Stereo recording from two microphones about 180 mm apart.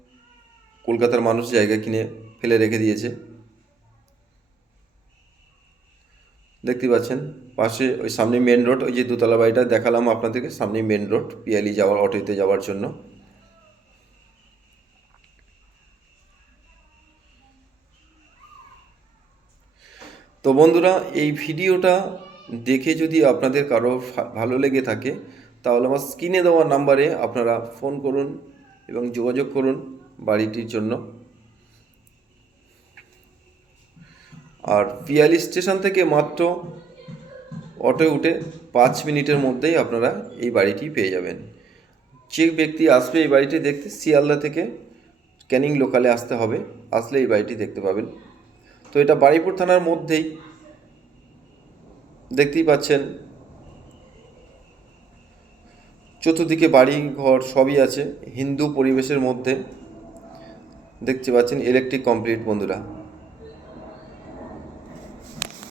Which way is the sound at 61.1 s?
5° left (ahead or behind).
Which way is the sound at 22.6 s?
Centre (ahead or behind).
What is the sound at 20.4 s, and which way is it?
Speech, centre (ahead or behind).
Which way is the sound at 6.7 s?
Centre (ahead or behind).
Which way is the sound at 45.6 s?
5° left (ahead or behind).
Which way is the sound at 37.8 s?
Centre (ahead or behind).